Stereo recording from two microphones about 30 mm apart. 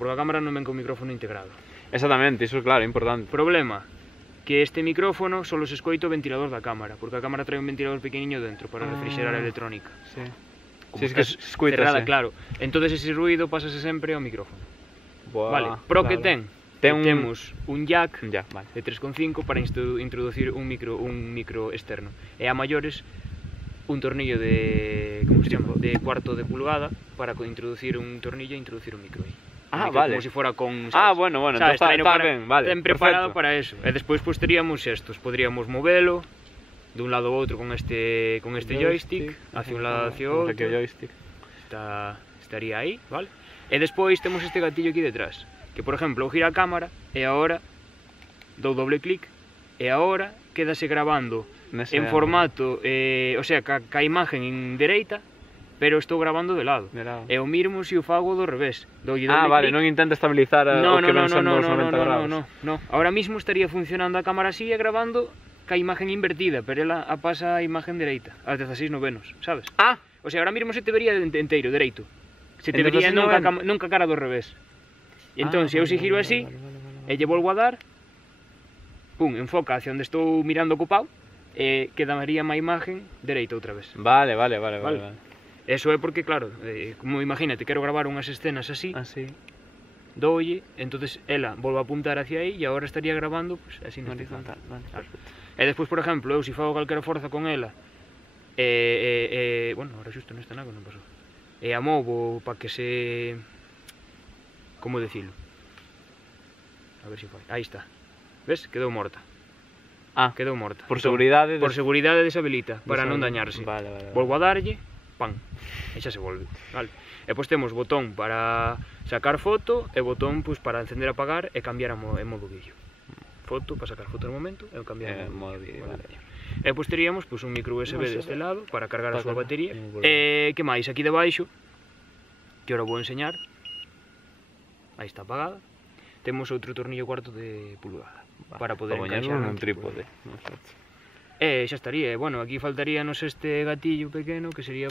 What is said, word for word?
Porque a cámara non ven con micrófono integrado. Exactamente, iso claro, é importante. Problema, que este micrófono só se escoita o ventilador da cámara, porque a cámara trae un ventilador pequeniño dentro para ah, refrigerar a electrónica. Sí. Como si es que cerrada, claro. Entonces ese ruido pásase sempre ao micrófono. Buah, vale, pro claro. que ten? Ten un... Temos un jack ya, vale. de tres coma cinco para introducir un micro, un micro externo. E a maiores, un tornillo de, como se llama? de cuarto de pulgada para introducir un tornillo e introducir un micro aí. Ah, vale. Como si fuera con... ¿sabes? Ah, bueno, bueno, entonces está, está para, ben, vale, ten preparado perfecto. para eso. E despois pues, teríamos estos, podríamos movelo de un lado ao outro con este con este joystick, joystick hacia un lado hacia outro. Joystick. Está, estaría aí, vale? E despois temos este gatillo aquí detrás, que por exemplo, eu giro a cámara e agora dou doble clic e agora quédase grabando Nese en formato, eh, o sea, ca, ca imagen en dereita, pero estou grabando de lado. De lado. E o mismo se o fago do revés. Ah, vale, non intenta estabilizar no, o que no, ven no, sendo no, os noventa no, grados. No, no, no, ahora mismo estaría funcionando a cámara así e grabando ca imagen invertida, pero ela a pasa a imagen dereita, as dieciséis novenos, sabes? Ah! O sea, ahora mismo se te vería enteiro, dereito. Se te vería nunca, no nunca cara do revés. E entón, ah, se eu se giro así, vale, vale, vale, vale. e lle volvo a dar, pum, enfoca hacia onde estou mirando ocupado, e quedaría má imagen dereita outra vez. Vale, vale, vale, vale, vale. Eso é porque, claro, eh, como imagínate, quero gravar unhas escenas así, así. doulle, entonces ela volve a apuntar hacia aí e agora estaría grabando pues, así no horizontal. Vale, perfecto. E despois, por exemplo, eu se fago calquera forza con ela, e, e, e bueno, ahora xusto nesta nada non pasou, e a movo para que se... como decirlo? A ver se fai, aí está, ves? Quedou morta. Ah, quedou morta. Por entón, seguridade... Por des... seguridade deshabilita, para non dañarse. Vale, vale, vale. Volvo a darlle, pan, e xa se volve, vale. E pois temos botón para sacar foto e botón pues, para encender e apagar e cambiar en modo vídeo. Foto para sacar foto no momento e cambiar en modo vídeo. Vale. E pois teríamos pues, un micro U S B deste lado para cargar a súa batería. E que máis, aquí debaixo, que ahora vou enseñar, aí está apagada, temos outro tornillo cuarto de pulgada para poder encaixar un trípode. E xa estaría, bueno, aquí faltaríanos este gatillo pequeno que sería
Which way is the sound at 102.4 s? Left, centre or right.
Centre.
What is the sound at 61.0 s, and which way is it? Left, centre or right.
Speech, centre.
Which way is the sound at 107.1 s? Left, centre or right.
Right.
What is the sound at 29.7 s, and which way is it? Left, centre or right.
A man's voice, centre.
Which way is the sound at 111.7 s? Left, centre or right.
Centre.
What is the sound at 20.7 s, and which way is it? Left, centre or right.
Speech, centre.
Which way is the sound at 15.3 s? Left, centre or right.
Right.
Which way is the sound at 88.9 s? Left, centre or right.
Centre.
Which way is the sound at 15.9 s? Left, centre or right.
Centre.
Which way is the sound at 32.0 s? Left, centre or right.
Centre.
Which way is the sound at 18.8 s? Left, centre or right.
Centre.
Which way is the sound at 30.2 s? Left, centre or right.
Centre.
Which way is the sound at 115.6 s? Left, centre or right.
Centre.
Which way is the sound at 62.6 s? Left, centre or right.
Centre.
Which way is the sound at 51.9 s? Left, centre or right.
Centre.